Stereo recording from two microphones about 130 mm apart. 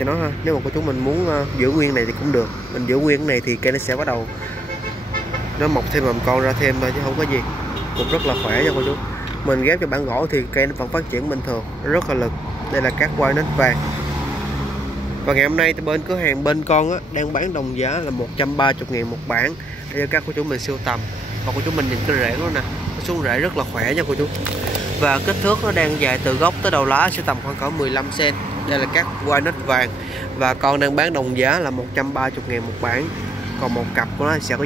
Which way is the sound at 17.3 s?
70° left (ahead or behind).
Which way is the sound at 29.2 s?
20° left (ahead or behind).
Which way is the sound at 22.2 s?
5° right (ahead or behind).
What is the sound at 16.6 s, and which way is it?
Speech, 65° left (ahead or behind).